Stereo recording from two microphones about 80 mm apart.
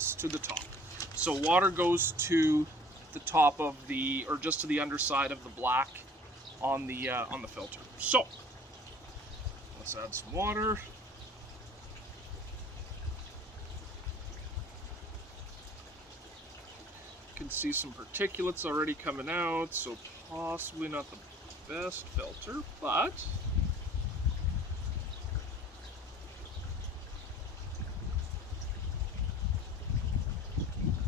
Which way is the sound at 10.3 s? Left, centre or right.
Right.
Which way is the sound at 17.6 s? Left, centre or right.
Right.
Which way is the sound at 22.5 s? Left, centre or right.
Right.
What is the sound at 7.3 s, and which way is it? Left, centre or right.
Speech, centre.